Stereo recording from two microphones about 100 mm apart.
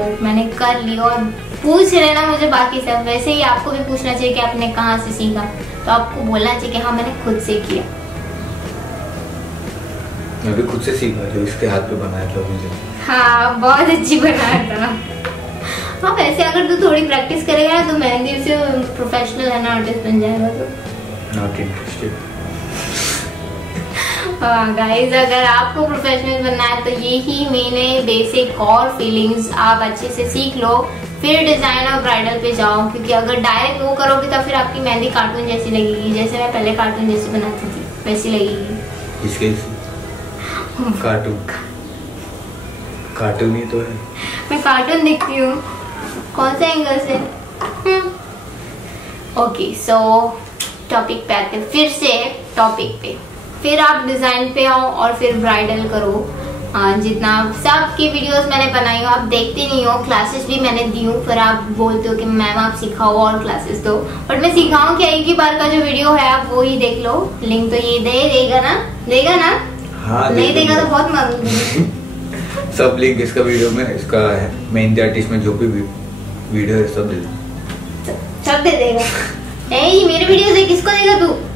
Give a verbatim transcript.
मैंने कर ली। और पूछ रहे ना मुझे बाकी सब, वैसे ही आपको भी पूछना चाहिए कि आपने कहाँ से सीखा, तो आपको बोलना चाहिए कि हाँ मैंने खुद से किया। मैं भी खुद से सीखा, जो इसके हाथ पे बनाया था मुझे। हाँ बहुत अच्छी बनाया था। हाँ वैसे अगर तू थोड़ी प्रैक्टिस करेगा ना तो मेहंदी से प्रोफेशनल है ना आर्टिस्ट बन जाएगा। तो नॉट इंटरेस्टेड। हाँ गाइज, अगर आपको प्रोफेशनल बनना है तो यही मैंने बेसिक और फीलिंग्स आप अच्छे से सीख लो, फिर डिजाइन और ब्राइडल पे जाओ। क्योंकि अगर डायरेक्ट वो करोगे तो फिर आपकी मेहंदी कार्टून जैसी लगेगी, जैसे मैं पहले कार्टून जैसी बनाती थी वैसी लगेगी। इसके कार्टून कार्टून ही तो है। मैं कार्टून दिखती हूँ कौन से एंगल से। ओके सो टॉपिक पे आते, फिर से टॉपिक पे। फिर आप डिजाइन पे आओ और फिर ब्राइडल करो। आ, जितना सब की वीडियोस मैंने बनाई हो आप देखते नहीं हो, क्लासेस भी मैंने दी हूँ, फिर आप बोलते हो कि मैम आप सिखाओ और क्लासेस दो। बट मैं सिखाऊं क्या, एक ही बार का जो वीडियो है आप वो ही देख लो। लिंक तो ये दे देगा ना, देगा ना? हाँ, नहीं देगा तो बहुत मांगूंगी। सब लिंक इसका वीडियो में, इसका मेहंदी आर्टिस्ट में जो भी वीडियो है सब दे दे, सब दे देगा। ए, मेरे वीडियो से किसको देगा तू?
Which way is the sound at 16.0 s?
5° right (ahead or behind).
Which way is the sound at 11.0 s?
Centre (ahead or behind).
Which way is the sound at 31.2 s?
10° right (ahead or behind).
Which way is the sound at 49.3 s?
10° right (ahead or behind).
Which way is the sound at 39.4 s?
Centre (ahead or behind).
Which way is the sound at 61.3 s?
10° right (ahead or behind).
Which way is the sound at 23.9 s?
10° right (ahead or behind).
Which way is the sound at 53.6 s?
10° right (ahead or behind).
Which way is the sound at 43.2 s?
5° left (ahead or behind).